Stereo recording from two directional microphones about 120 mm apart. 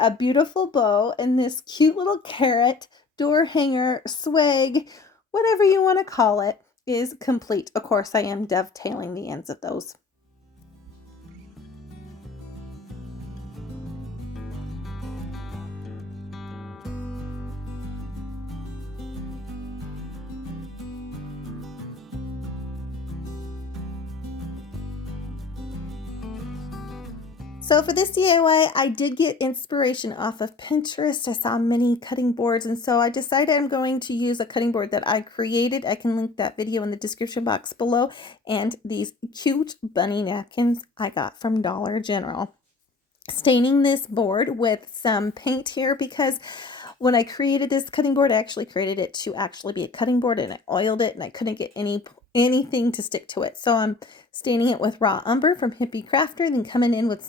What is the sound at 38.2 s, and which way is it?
A woman's voice, 45° left (ahead or behind).